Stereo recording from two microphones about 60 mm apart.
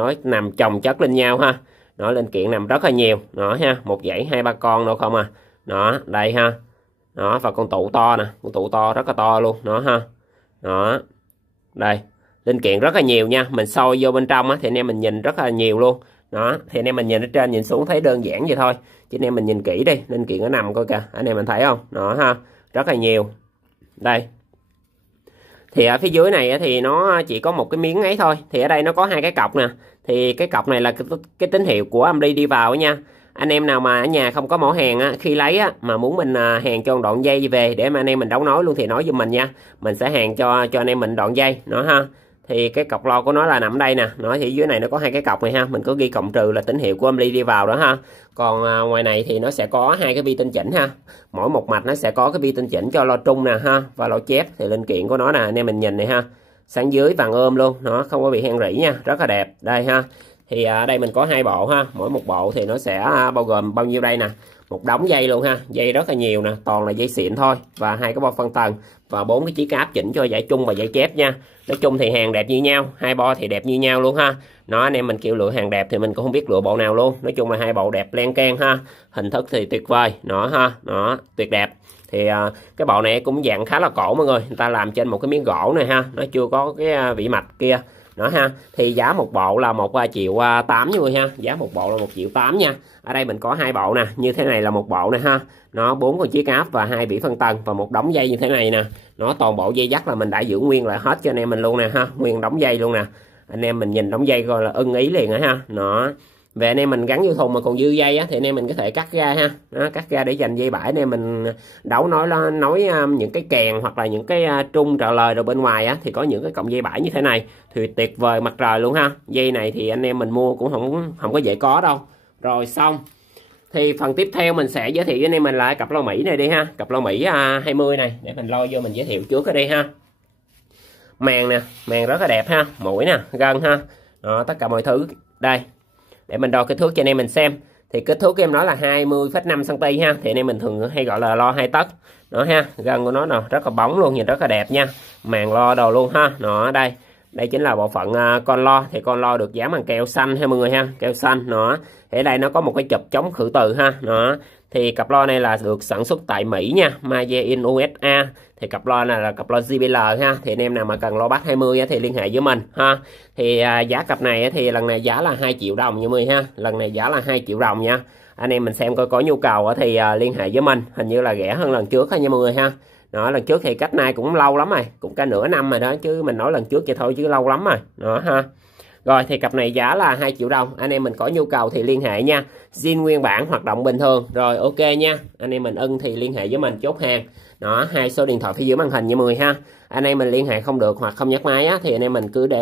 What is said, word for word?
Nó nằm chồng chất lên nhau ha. Nó linh kiện nằm rất là nhiều. Nó ha, một dãy hai ba con đâu không à. Nó đây ha. Nó và con tủ to nè, con tủ to rất là to luôn. Nó ha. Đó. Đây, linh kiện rất là nhiều nha. Mình soi vô bên trong á thì anh em mình nhìn rất là nhiều luôn. Đó, thì anh em mình nhìn ở trên nhìn xuống thấy đơn giản vậy thôi. Chứ anh em mình nhìn kỹ đi, linh kiện nó nằm coi kìa, anh em mình thấy không? Đó ha, rất là nhiều. Đây. Thì ở phía dưới này thì nó chỉ có một cái miếng ấy thôi. Thì ở đây nó có hai cái cọc nè. Thì cái cọc này là cái, cái tín hiệu của âm ly đi vào nha. Anh em nào mà ở nhà không có mẫu hàng á, khi lấy á mà muốn mình hàng cho một đoạn dây về để mà anh em mình đấu nối luôn thì nói giùm mình nha. Mình sẽ hàng cho cho anh em mình đoạn dây nó ha. Thì cái cọc lo của nó là nằm đây nè. Nó thì dưới này nó có hai cái cọc này ha. Mình có ghi cộng trừ là tín hiệu của âm ly đi vào đó ha. Còn à, ngoài này thì nó sẽ có hai cái vi tinh chỉnh ha. Mỗi một mạch nó sẽ có cái vi tinh chỉnh cho lo trung nè ha. Và lo chép thì linh kiện của nó nè. Anh em mình nhìn này ha. Sáng dưới vàng ôm luôn. Nó không có bị hen rỉ nha. Rất là đẹp. Đây ha. Thì ở à, đây mình có hai bộ ha. Mỗi một bộ thì nó sẽ à, bao gồm bao nhiêu đây nè. Một đống dây luôn ha. Dây rất là nhiều nè. Toàn là dây xịn thôi. Và hai cái bo phân tầng. Và bốn cái chiếc cáp chỉnh cho dãy trung và dãy chép nha. Nói chung thì hàng đẹp như nhau. Hai bo thì đẹp như nhau luôn ha. Nó anh em mình kêu lựa hàng đẹp thì mình cũng không biết lựa bộ nào luôn. Nói chung là hai bộ đẹp len can ha. Hình thức thì tuyệt vời. Nó ha. Nó tuyệt đẹp. Thì à, cái bộ này cũng dạng khá là cổ mọi người. Người ta làm trên một cái miếng gỗ này ha. Nó chưa có cái vỉ mạch kia. Đó ha. Thì giá một bộ là một triệu tám nha mọi người ha. Giá một bộ là một triệu tám nha. Ở đây mình có hai bộ nè. Như thế này là một bộ này ha. Nó bốn con chiếc áp và hai vỉ phân tầng và một đống dây như thế này nè. Nó toàn bộ dây dắt là mình đã giữ nguyên lại hết cho anh em mình luôn nè ha. Nguyên đống dây luôn nè. Anh em mình nhìn đống dây coi là ưng ý liền ha. Nó về anh em mình gắn vô thùng mà còn dư dây á thì anh em mình có thể cắt ra ha. Đó, cắt ra để dành dây bãi anh em mình đấu nối nối những cái kèn hoặc là những cái trung trợ lời rồi bên ngoài á thì có những cái cọng dây bãi như thế này thì tuyệt vời mặt trời luôn ha. Dây này thì anh em mình mua cũng không không có dễ có đâu. Rồi xong. Thì phần tiếp theo mình sẽ giới thiệu với anh em mình lại cặp loa Mỹ này đi ha. Cặp loa Mỹ hai mươi này để mình lôi vô mình giới thiệu trước ở đây ha. Màn nè, màn rất là đẹp ha, mũi nè, gân ha. Đó, tất cả mọi thứ. Đây. Để mình đo kích thước cho anh em mình xem. Thì kích thước của em nói là hai mươi phẩy năm xăng ti mét ha. Thì anh em mình thường hay gọi là lo hai tấc. Đó ha, gân của nó nè, rất là bóng luôn, nhìn rất là đẹp nha. Màn lo đồ luôn ha. Nó đây. Đây chính là bộ phận uh, con lo. Thì con lo được dán bằng keo xanh ha mọi người ha. Keo xanh nó. Thì ở đây nó có một cái chụp chống khử từ ha. Nó. Thì cặp lo này là được sản xuất tại Mỹ nha. Made in u ét a. Thì cặp lo này là cặp lo giê bê lờ ha. Thì anh em nào mà cần lo bass hai mươi thì liên hệ với mình ha. Thì uh, giá cặp này thì lần này giá là hai triệu đồng nha mọi người ha. Lần này giá là hai triệu đồng nha. Anh em mình xem coi có nhu cầu thì uh, liên hệ với mình. Hình như là rẻ hơn lần trước ha nha mọi người ha. Đó, lần trước thì cách nay cũng lâu lắm rồi, cũng cả nửa năm rồi đó chứ mình nói lần trước vậy thôi chứ lâu lắm rồi. Đó ha. Rồi thì cặp này giá là hai triệu đồng. Anh em mình có nhu cầu thì liên hệ nha. Zin nguyên bản hoạt động bình thường. Rồi ok nha. Anh em mình ưng thì liên hệ với mình chốt hàng. Đó, hai số điện thoại phía dưới màn hình nha mọi người ha. Anh em mình liên hệ không được hoặc không nhắc máy á thì anh em mình cứ để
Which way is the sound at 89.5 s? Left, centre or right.
Centre.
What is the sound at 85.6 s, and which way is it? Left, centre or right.
Speech, right.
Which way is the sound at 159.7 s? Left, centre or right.
Right.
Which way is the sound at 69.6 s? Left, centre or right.
Centre.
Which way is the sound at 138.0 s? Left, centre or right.
Right.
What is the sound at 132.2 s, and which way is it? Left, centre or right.
Speech, right.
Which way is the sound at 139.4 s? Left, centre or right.
Right.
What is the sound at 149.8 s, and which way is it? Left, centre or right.
Speech, right.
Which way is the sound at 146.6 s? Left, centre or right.
Centre.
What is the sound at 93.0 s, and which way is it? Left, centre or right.
Speech, right.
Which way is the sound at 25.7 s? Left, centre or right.
Right.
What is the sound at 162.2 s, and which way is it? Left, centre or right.
Speech, right.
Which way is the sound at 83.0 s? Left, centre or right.
Centre.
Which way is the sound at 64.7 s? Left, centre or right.
Right.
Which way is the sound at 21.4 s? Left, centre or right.
Right.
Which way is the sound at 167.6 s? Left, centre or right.
Right.